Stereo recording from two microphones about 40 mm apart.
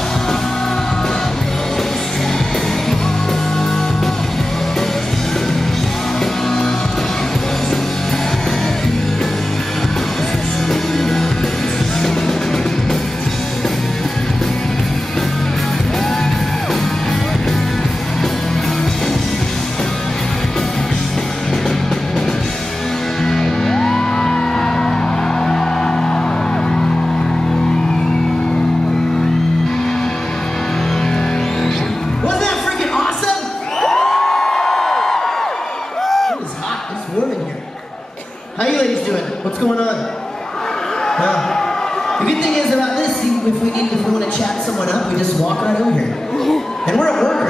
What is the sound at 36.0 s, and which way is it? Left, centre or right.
Music, centre.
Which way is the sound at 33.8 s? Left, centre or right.
Centre.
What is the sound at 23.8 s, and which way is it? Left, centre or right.
Music, centre.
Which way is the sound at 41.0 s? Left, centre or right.
Centre.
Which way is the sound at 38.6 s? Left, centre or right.
Centre.